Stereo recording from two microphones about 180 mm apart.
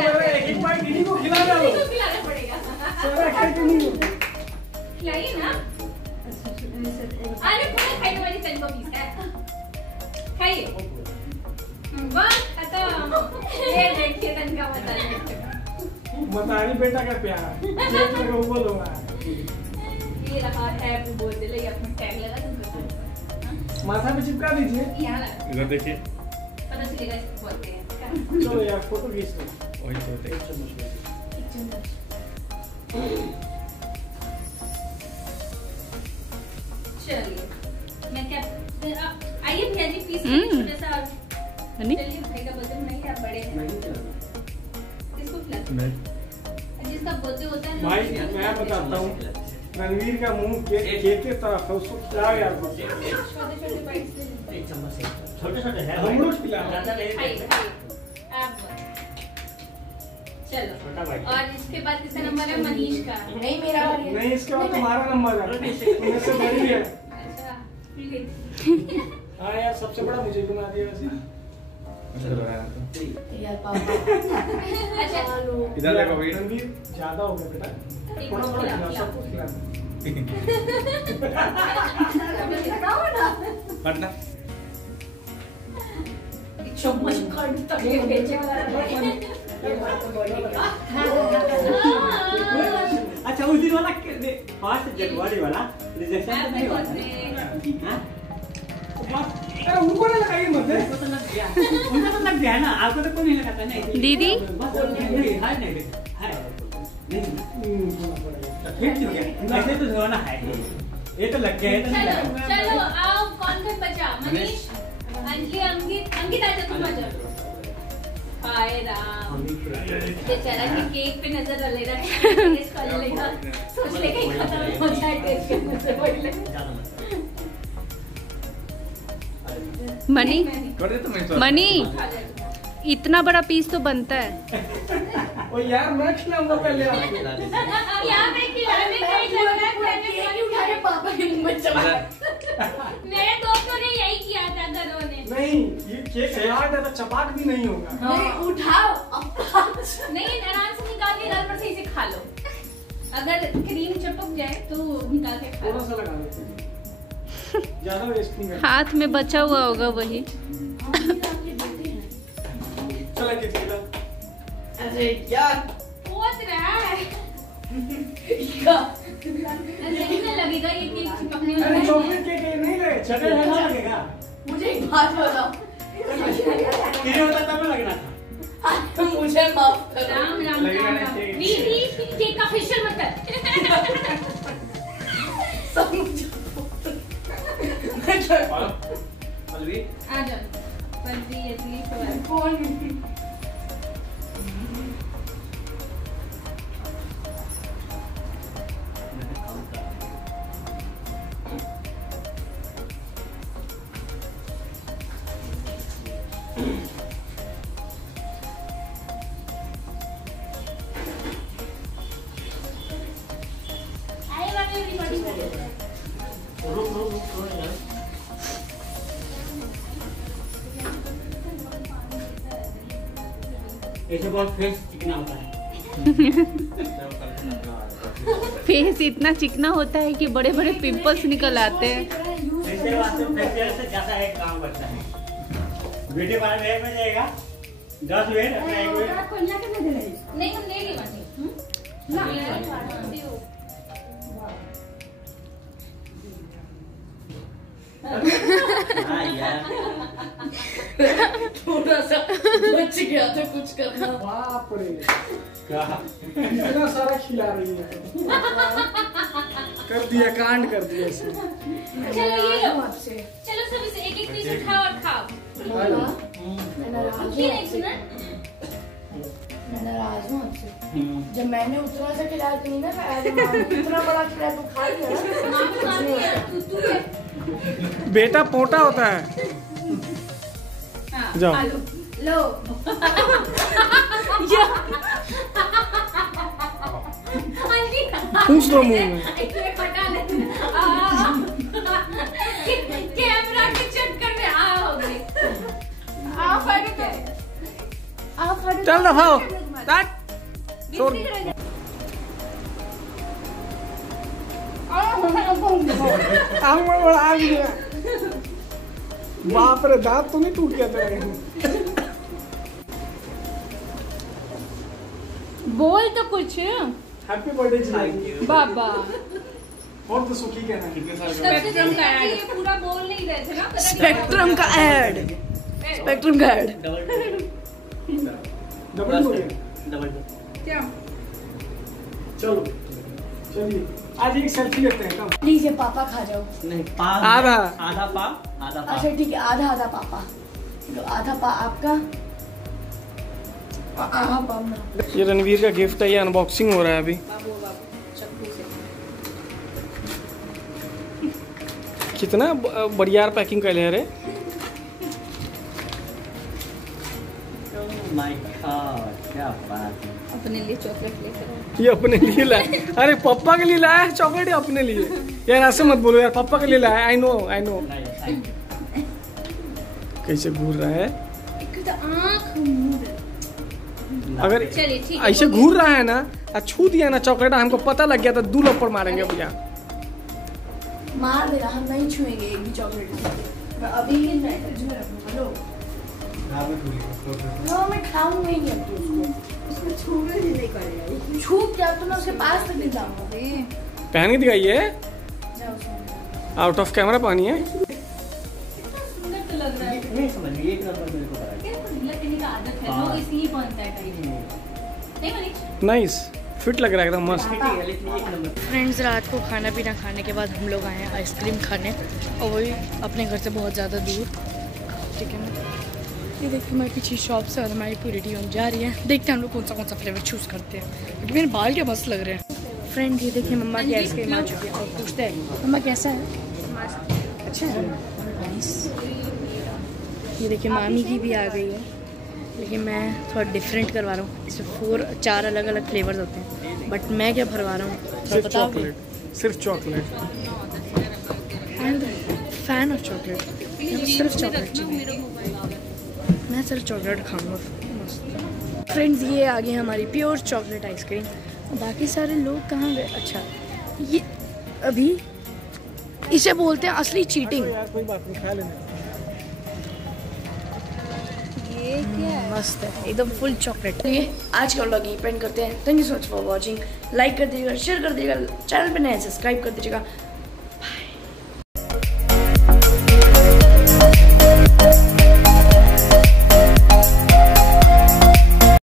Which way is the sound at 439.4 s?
5° right (ahead or behind).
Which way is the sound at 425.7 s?
25° right (ahead or behind).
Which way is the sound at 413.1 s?
Centre (ahead or behind).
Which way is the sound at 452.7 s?
5° left (ahead or behind).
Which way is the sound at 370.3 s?
Centre (ahead or behind).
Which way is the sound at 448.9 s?
5° right (ahead or behind).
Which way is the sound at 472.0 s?
Centre (ahead or behind).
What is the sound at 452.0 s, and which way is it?
Speech, 10° right (ahead or behind).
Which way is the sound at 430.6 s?
40° right (ahead or behind).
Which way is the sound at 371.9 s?
55° right (ahead or behind).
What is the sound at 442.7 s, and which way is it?
A woman's voice, centre (ahead or behind).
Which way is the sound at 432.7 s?
5° left (ahead or behind).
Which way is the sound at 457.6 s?
25° right (ahead or behind).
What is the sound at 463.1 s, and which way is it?
A woman's voice, centre (ahead or behind).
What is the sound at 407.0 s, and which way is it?
Speech, 5° right (ahead or behind).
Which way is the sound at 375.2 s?
5° left (ahead or behind).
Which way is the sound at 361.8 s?
5° left (ahead or behind).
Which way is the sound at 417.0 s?
10° right (ahead or behind).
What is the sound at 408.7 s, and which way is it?
Speech, centre (ahead or behind).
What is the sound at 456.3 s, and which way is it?
A woman's voice, centre (ahead or behind).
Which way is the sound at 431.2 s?
45° right (ahead or behind).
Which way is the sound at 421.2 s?
Centre (ahead or behind).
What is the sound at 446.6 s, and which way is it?
Speech, 10° left (ahead or behind).